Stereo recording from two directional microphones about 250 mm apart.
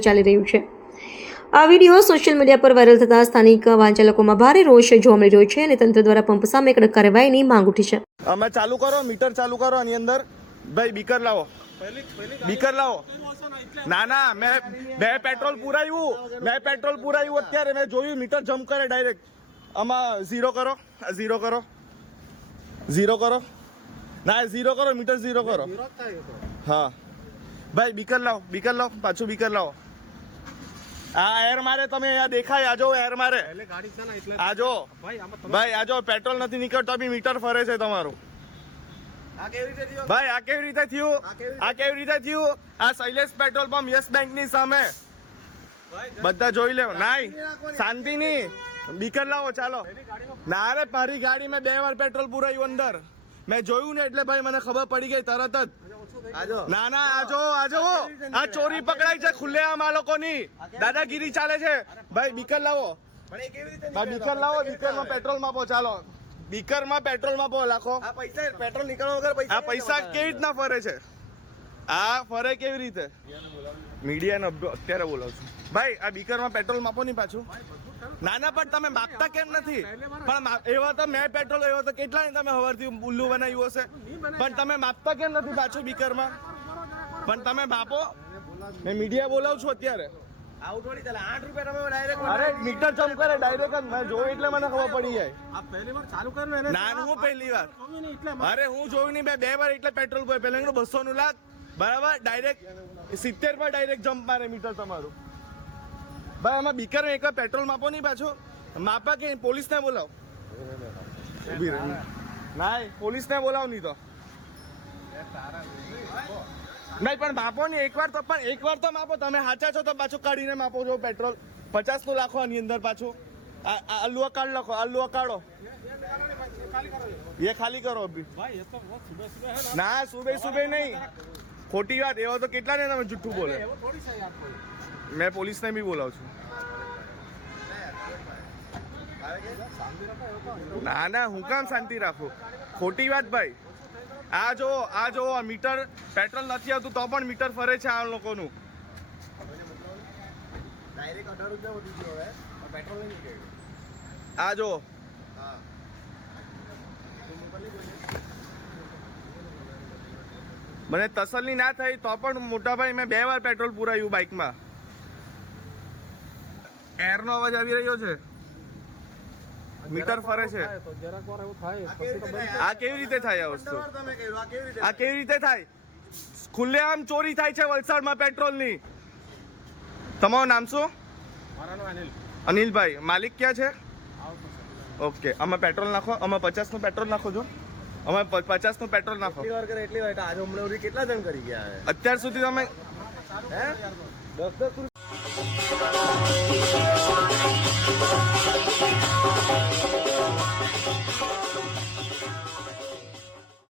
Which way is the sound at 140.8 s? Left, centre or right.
Centre.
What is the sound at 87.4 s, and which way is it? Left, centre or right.
Speech, right.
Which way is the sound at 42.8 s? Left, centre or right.
Centre.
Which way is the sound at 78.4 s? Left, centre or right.
Right.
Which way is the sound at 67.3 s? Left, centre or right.
Centre.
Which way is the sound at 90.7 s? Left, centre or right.
Centre.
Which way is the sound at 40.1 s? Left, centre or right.
Centre.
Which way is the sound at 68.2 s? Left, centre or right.
Centre.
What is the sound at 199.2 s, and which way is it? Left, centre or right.
Music, centre.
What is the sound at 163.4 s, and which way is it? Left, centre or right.
A man's voice, right.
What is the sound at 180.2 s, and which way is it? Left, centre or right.
Speech, centre.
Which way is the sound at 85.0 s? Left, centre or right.
Centre.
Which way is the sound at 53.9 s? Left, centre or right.
Centre.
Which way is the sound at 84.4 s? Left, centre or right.
Right.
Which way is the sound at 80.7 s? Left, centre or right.
Right.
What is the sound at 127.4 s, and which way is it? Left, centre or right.
A man's voice, centre.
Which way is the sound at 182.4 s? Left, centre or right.
Centre.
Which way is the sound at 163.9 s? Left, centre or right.
Centre.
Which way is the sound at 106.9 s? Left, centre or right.
Centre.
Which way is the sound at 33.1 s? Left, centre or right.
Centre.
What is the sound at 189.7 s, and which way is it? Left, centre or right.
Speech, centre.